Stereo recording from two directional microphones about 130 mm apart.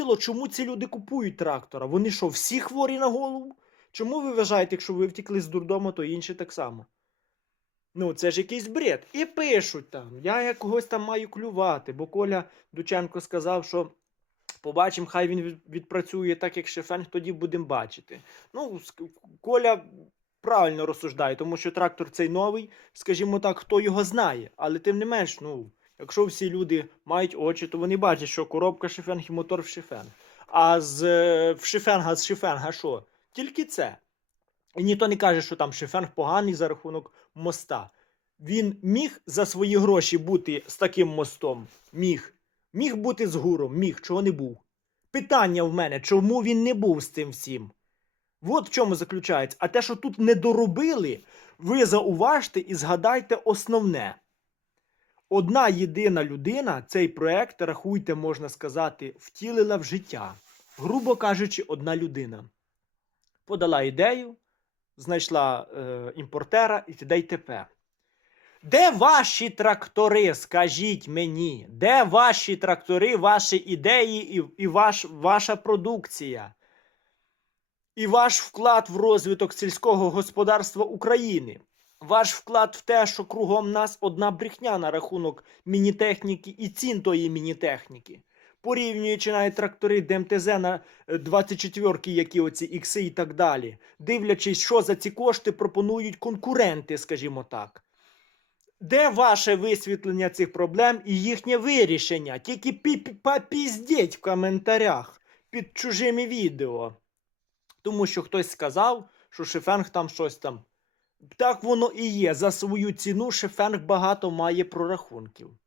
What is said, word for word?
Чому ці люди купують трактора? Вони що, всі хворі на голову? Чому ви вважаєте, якщо ви втекли з дурдому, то інші так само? Ну, це ж якийсь бред. І пишуть там, я якогось там маю клювати, бо Коля Дученко сказав, що побачимо, хай він відпрацює так, як Шефен, тоді будемо бачити. Ну, Коля правильно розсуждає, тому що трактор цей новий, скажімо так, хто його знає. Але тим не менш, ну, якщо всі люди мають очі, то вони бачать, що коробка Шефенг і мотор в Шефенг. А з в Шефенга з Шефенга що? Тільки це. І ніхто не каже, що там Шефенг поганий за рахунок моста. Він міг за свої гроші бути з таким мостом? Міг. Міг бути з гуром? Міг. Чого не був? Питання в мене, чому він не був з цим всім? От в чому заключається. А те, що тут не доробили, ви зауважте і згадайте основне. Одна єдина людина цей проект, рахуйте, можна сказати, втілила в життя. Грубо кажучи, одна людина. Подала ідею, знайшла е, імпортера і т.д. і т.п. Де ваші трактори, скажіть мені? Де ваші трактори, ваші ідеї і, і ваш, ваша продукція? І ваш вклад в розвиток сільського господарства України? Ваш вклад в те, що кругом нас одна брехня на рахунок мінітехніки і цін тої мінітехніки? Порівнюючи навіть трактори ДМТЗ на двадцять четвірки, які оці ікси і так далі. Дивлячись, що за ці кошти пропонують конкуренти, скажімо так. Де ваше висвітлення цих проблем і їхнє вирішення? Тільки попіздіть в коментарях під чужими відео. Тому що хтось сказав, що Шефенг там щось там. Так воно і є. За свою ціну Шефенг багато має прорахунків.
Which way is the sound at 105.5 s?
35° left (ahead or behind).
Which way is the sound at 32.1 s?
25° left (ahead or behind).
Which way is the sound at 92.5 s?
20° left (ahead or behind).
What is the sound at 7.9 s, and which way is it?
Speech, 30° left (ahead or behind).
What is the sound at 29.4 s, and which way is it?
Speech, 30° left (ahead or behind).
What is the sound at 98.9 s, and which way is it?
Speech, 40° left (ahead or behind).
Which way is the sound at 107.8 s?
25° left (ahead or behind).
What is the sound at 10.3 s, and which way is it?
Speech, 25° left (ahead or behind).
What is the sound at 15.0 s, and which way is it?
Speech, 10° left (ahead or behind).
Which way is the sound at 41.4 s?
25° left (ahead or behind).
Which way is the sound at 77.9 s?
30° left (ahead or behind).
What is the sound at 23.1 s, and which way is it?
Speech, 35° left (ahead or behind).